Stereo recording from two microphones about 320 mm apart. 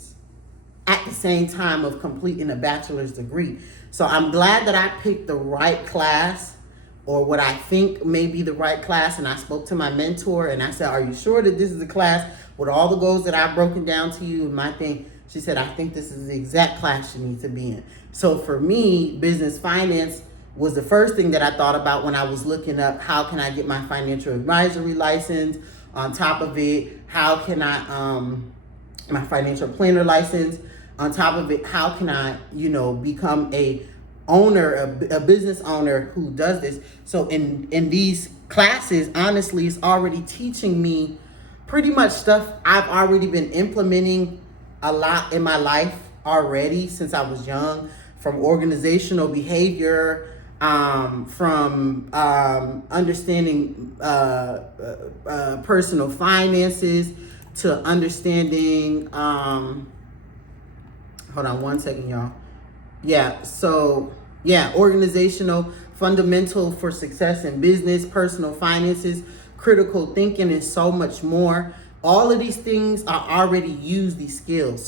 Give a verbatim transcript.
at the same time of completing a bachelor's degree. So I'm glad that I picked the right class, or what I think may be the right class. And I spoke to my mentor and I said, are you sure that this is the class with all the goals that I've broken down to you? And my thing, she said, I think this is the exact class you need to be in. So for me, business finance was the first thing that I thought about when I was looking up how can I get my financial advisory license. On top of it, how can I, um, my financial planner license. On top of it, how can I, you know, become a owner, a, a business owner who does this? So in, in these classes, honestly, it's already teaching me pretty much stuff I've already been implementing a lot in my life already since I was young, from organizational behavior, um, from um, understanding uh, uh, uh, personal finances, to understanding, um, hold on one second, y'all. Yeah, so yeah, organizational, fundamental for success in business, personal finances, critical thinking, and so much more. All of these things are already used, these skills.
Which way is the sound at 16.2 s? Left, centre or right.
Centre.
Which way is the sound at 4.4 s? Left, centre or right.
Centre.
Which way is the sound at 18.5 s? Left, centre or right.
Right.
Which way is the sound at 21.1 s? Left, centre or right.
Centre.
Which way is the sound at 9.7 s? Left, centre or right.
Centre.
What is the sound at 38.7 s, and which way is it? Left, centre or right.
Speech, centre.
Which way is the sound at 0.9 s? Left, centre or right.
Centre.